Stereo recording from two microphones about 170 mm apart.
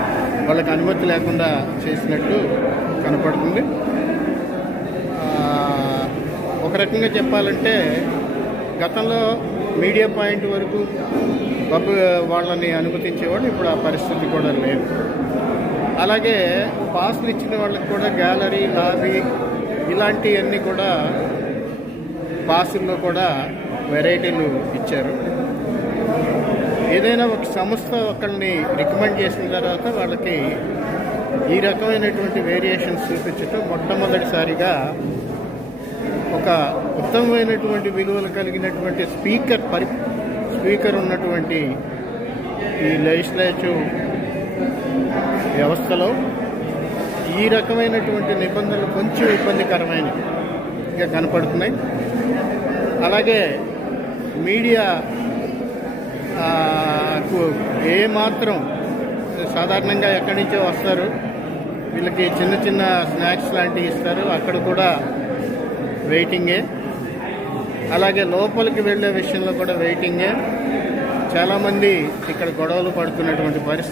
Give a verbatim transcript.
వాళ్ళకి అనుమతి లేకుండా చేసినట్టు కనపడుతుంది. ఒక రకంగా చెప్పాలంటే గతంలో మీడియా పాయింట్ వరకు పబ్ వాళ్ళని అనుమతించేవాళ్ళు, ఇప్పుడు ఆ పరిస్థితి కూడా లేదు. అలాగే పాస్లు ఇచ్చిన వాళ్ళకి కూడా గ్యాలరీ, లాబీ ఇలాంటివన్నీ కూడా పాసుల్లో కూడా వెరైటీలు ఇచ్చారు. ఏదైనా ఒక సంస్థ ఒకరిని రికమెండ్ చేసిన తర్వాత వాళ్ళకి ఈ రకమైనటువంటి వేరియేషన్స్ చూపించడం మొట్టమొదటిసారిగా ఒక ఉత్తమమైనటువంటి విలువలు కలిగినటువంటి స్పీకర్ పరి స్పీకర్ ఉన్నటువంటి ఈ లెజిస్లేటివ్ వ్యవస్థలో ఈ రకమైనటువంటి నిబంధనలు కొంచెం ఇబ్బందికరమైనవిగా కనపడుతున్నాయి. అలాగే మీడియా ఏమాత్రం సాధారణంగా ఎక్కడి నుంచో వస్తారు, వీళ్ళకి చిన్న చిన్న స్నాక్స్ లాంటివి ఇస్తారు, అక్కడ కూడా వెయిటింగే. అలాగే లోపలికి వెళ్ళే విషయంలో కూడా వెయిటింగే. చాలామంది ఇక్కడ గొడవలు పడుతున్నటువంటి పరిస్థితి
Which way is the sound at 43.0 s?
15° left (ahead or behind).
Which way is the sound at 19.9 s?
15° left (ahead or behind).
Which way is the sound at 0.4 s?
20° left (ahead or behind).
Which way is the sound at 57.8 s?
15° left (ahead or behind).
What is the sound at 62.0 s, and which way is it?
Speech, 15° left (ahead or behind).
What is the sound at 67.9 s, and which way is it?
A man's voice, 15° left (ahead or behind).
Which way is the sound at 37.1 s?
15° left (ahead or behind).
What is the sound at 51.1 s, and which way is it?
Speech, 15° left (ahead or behind).